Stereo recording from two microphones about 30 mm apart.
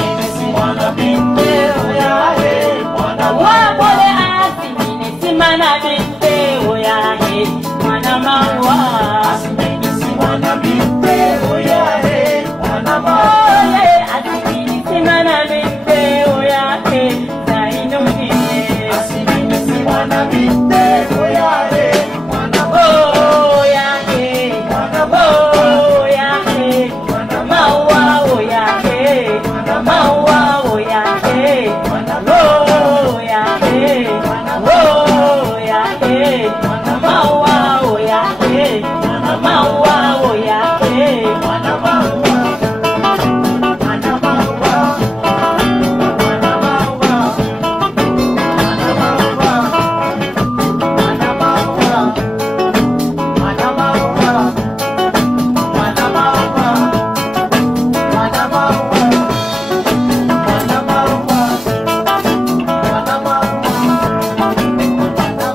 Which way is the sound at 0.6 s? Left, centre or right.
Centre.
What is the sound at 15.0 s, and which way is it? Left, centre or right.
Music, centre.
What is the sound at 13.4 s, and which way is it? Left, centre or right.
Music, right.